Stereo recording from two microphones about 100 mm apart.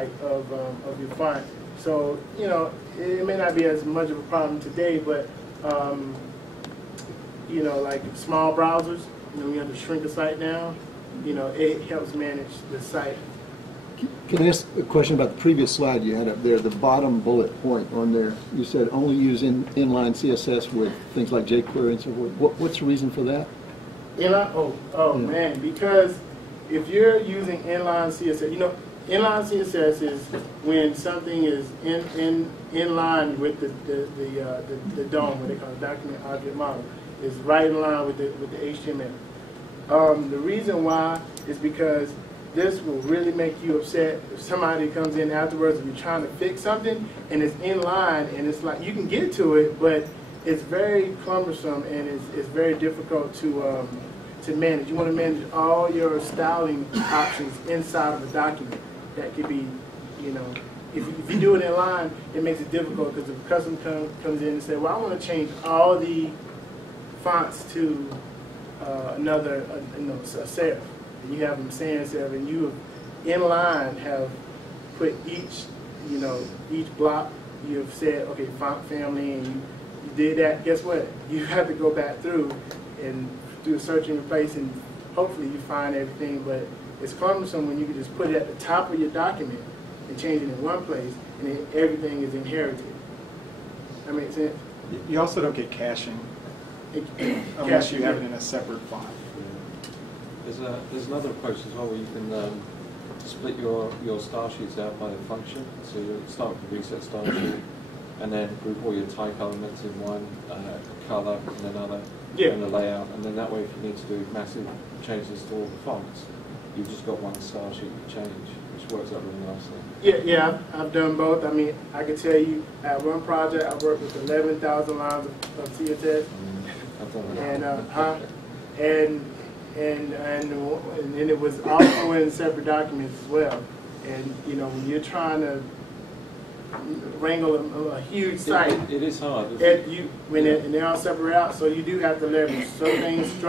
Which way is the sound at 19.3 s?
65° left (ahead or behind).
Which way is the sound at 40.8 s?
10° right (ahead or behind).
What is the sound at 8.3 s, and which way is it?
Speech, 15° right (ahead or behind).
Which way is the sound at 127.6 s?
20° right (ahead or behind).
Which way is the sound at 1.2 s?
15° right (ahead or behind).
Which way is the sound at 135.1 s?
15° right (ahead or behind).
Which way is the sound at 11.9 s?
20° right (ahead or behind).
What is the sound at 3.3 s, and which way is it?
Speech, 15° right (ahead or behind).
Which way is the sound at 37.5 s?
15° right (ahead or behind).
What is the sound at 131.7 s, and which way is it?
Speech, 20° right (ahead or behind).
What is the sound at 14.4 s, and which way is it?
Speech, 60° left (ahead or behind).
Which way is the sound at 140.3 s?
15° right (ahead or behind).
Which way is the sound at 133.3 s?
35° right (ahead or behind).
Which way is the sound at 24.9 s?
25° right (ahead or behind).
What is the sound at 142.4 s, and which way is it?
A man's voice, centre (ahead or behind).